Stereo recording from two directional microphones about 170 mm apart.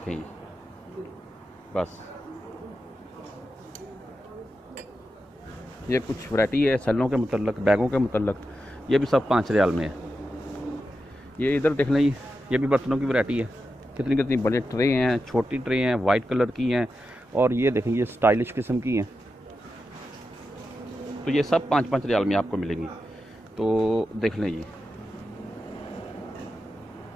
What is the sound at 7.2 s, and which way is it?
Speech, 5° right (ahead or behind).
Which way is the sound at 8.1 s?
10° left (ahead or behind).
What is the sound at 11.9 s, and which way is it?
Speech, 5° right (ahead or behind).